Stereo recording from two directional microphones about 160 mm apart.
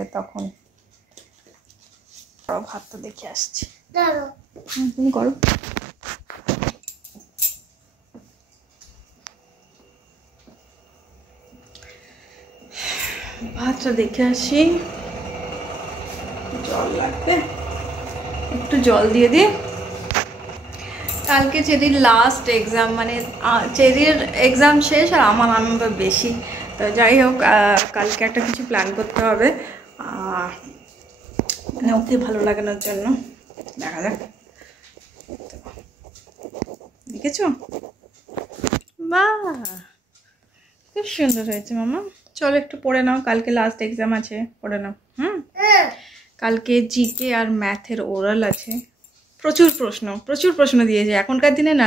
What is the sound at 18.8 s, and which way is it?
A woman's voice, centre (ahead or behind).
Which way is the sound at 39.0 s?
Centre (ahead or behind).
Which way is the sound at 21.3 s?
5° right (ahead or behind).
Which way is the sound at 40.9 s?
5° left (ahead or behind).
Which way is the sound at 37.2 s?
5° right (ahead or behind).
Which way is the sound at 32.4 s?
10° right (ahead or behind).